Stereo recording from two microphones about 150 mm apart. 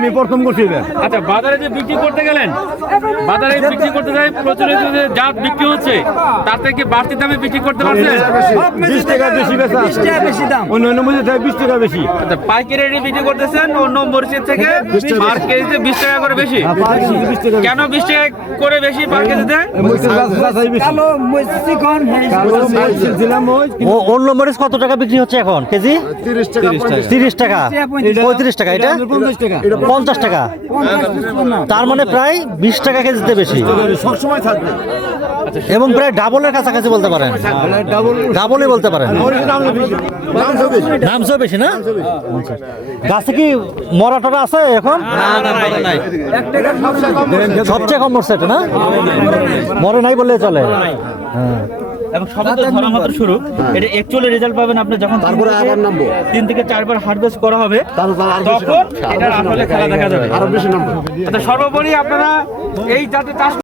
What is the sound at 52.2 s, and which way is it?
A man's voice, 30° right (ahead or behind).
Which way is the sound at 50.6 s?
30° right (ahead or behind).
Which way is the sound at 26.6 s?
35° right (ahead or behind).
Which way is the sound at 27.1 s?
25° right (ahead or behind).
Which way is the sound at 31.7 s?
30° right (ahead or behind).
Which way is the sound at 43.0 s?
35° right (ahead or behind).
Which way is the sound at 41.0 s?
80° right.